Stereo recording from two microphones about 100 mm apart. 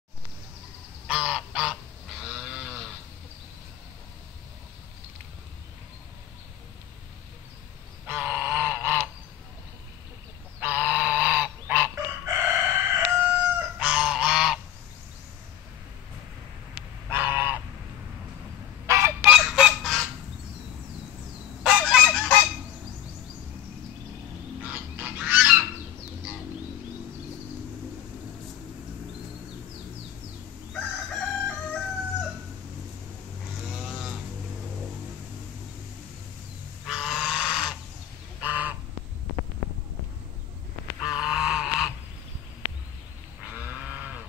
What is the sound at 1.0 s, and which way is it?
Goose, 10° right (ahead or behind).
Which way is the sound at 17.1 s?
20° right (ahead or behind).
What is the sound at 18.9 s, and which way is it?
Fowl, 25° right (ahead or behind).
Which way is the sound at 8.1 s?
20° right (ahead or behind).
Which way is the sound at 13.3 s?
10° right (ahead or behind).